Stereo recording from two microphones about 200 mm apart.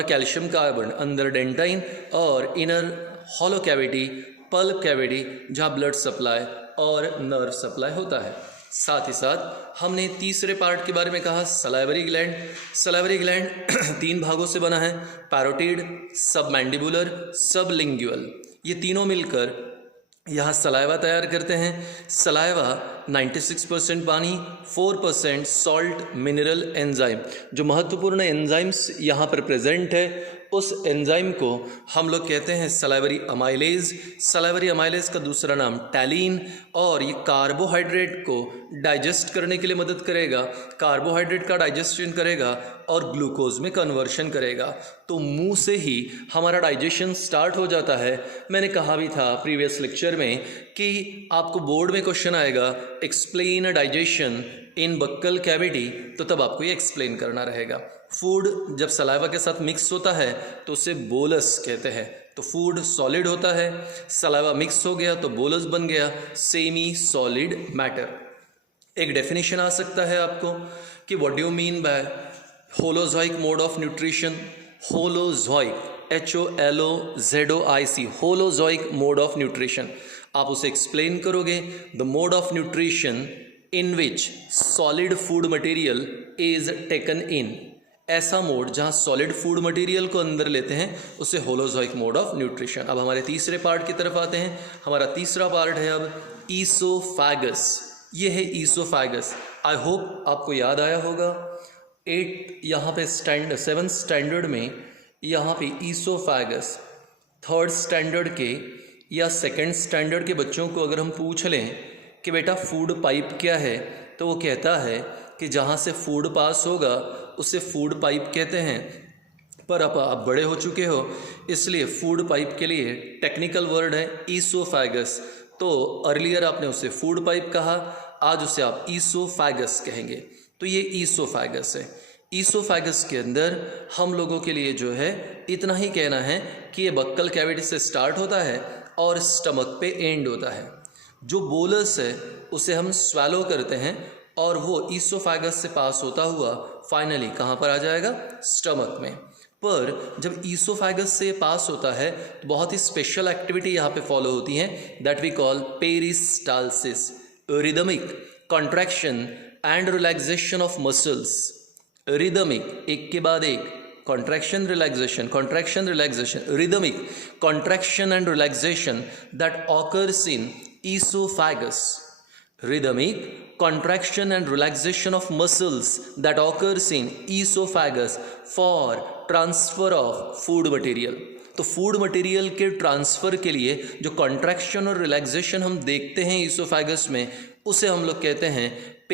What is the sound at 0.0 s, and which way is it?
A man's voice, 60° right (ahead or behind).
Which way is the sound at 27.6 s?
45° right (ahead or behind).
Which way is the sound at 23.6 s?
60° right (ahead or behind).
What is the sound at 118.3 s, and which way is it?
A man's voice, 60° right (ahead or behind).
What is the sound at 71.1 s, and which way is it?
Speech, 60° right (ahead or behind).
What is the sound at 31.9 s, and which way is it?
A man's voice, 60° right (ahead or behind).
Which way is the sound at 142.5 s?
55° right (ahead or behind).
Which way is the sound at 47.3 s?
50° right (ahead or behind).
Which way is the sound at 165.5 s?
60° right (ahead or behind).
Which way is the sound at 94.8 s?
55° right (ahead or behind).